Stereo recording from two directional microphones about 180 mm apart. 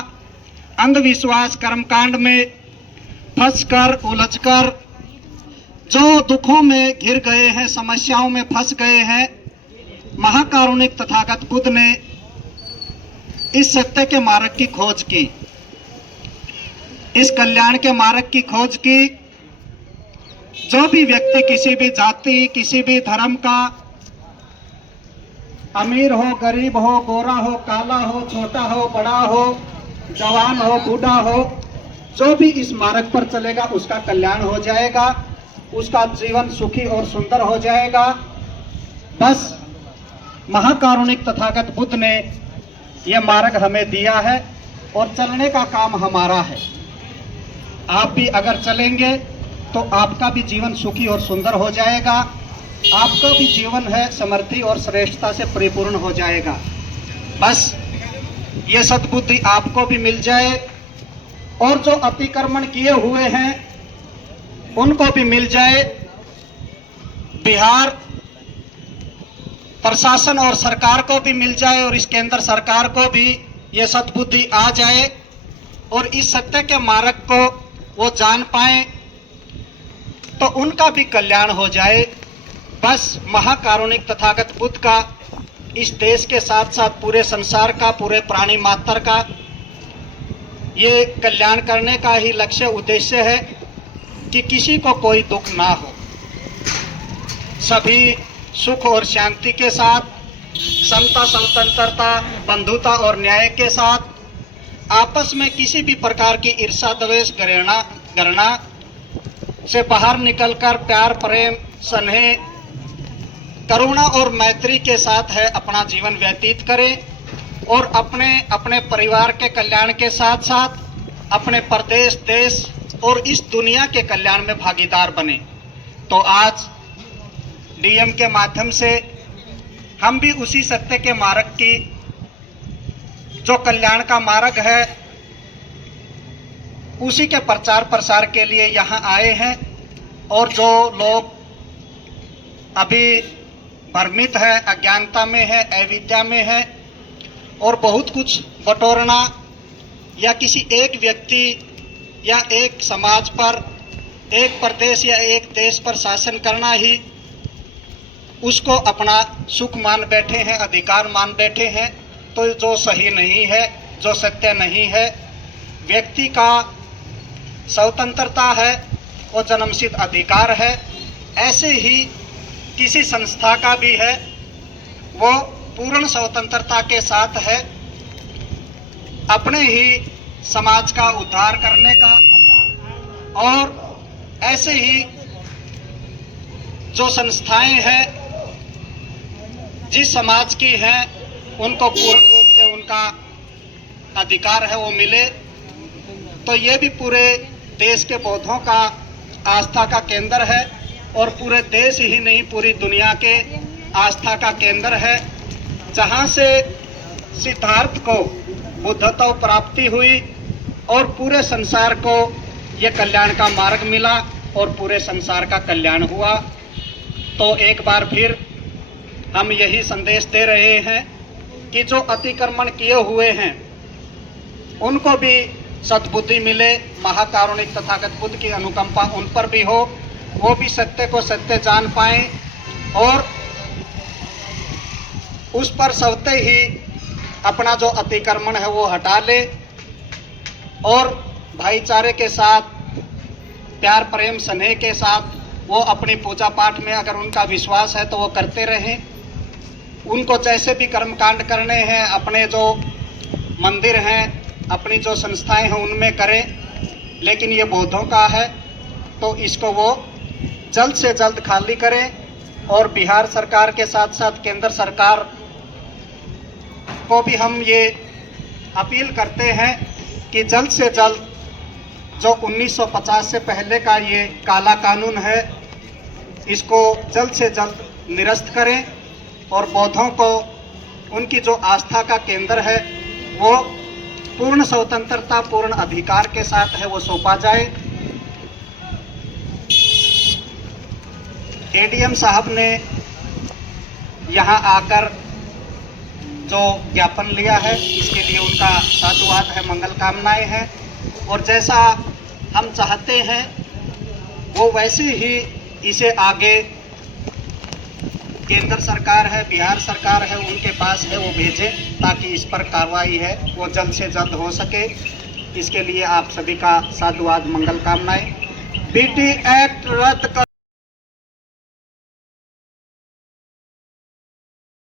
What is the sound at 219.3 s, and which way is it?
A man's voice, 30° right (ahead or behind).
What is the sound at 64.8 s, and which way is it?
A man's voice, 30° right (ahead or behind).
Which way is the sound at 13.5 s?
20° right (ahead or behind).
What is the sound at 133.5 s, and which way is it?
A man's voice, 10° right (ahead or behind).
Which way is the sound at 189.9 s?
35° right (ahead or behind).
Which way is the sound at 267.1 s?
25° right (ahead or behind).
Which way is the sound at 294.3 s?
20° right (ahead or behind).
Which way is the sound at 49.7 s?
15° right (ahead or behind).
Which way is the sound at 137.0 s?
25° right (ahead or behind).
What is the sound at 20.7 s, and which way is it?
A man's voice, 15° right (ahead or behind).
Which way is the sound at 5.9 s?
25° right (ahead or behind).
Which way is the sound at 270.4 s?
25° right (ahead or behind).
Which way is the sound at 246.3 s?
25° right (ahead or behind).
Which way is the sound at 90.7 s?
30° right (ahead or behind).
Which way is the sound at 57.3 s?
25° right (ahead or behind).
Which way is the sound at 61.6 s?
25° right (ahead or behind).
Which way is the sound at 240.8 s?
25° right (ahead or behind).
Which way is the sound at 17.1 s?
20° right (ahead or behind).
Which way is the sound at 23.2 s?
25° right (ahead or behind).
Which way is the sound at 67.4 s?
25° right (ahead or behind).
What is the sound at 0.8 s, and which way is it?
A man's voice, 5° right (ahead or behind).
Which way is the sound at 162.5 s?
25° right (ahead or behind).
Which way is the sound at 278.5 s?
20° right (ahead or behind).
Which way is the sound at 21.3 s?
15° right (ahead or behind).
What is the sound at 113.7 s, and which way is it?
A man's voice, 30° right (ahead or behind).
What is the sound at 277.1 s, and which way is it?
Speech, 20° right (ahead or behind).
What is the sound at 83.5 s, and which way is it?
A man's voice, 20° right (ahead or behind).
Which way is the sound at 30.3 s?
15° right (ahead or behind).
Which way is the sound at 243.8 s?
25° right (ahead or behind).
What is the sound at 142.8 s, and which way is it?
A man's voice, 20° right (ahead or behind).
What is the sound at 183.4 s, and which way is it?
A man's voice, 25° right (ahead or behind).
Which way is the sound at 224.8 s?
30° right (ahead or behind).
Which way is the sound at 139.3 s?
20° right (ahead or behind).